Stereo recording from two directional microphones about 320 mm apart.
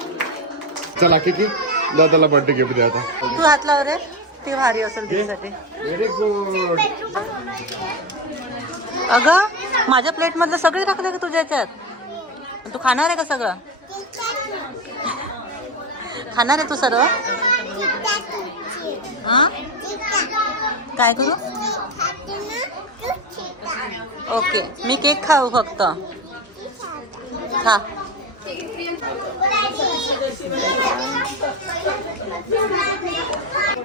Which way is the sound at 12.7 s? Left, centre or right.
Centre.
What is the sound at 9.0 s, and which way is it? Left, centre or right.
Speech, centre.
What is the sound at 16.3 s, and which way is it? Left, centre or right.
Speech, centre.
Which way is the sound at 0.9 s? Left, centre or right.
Right.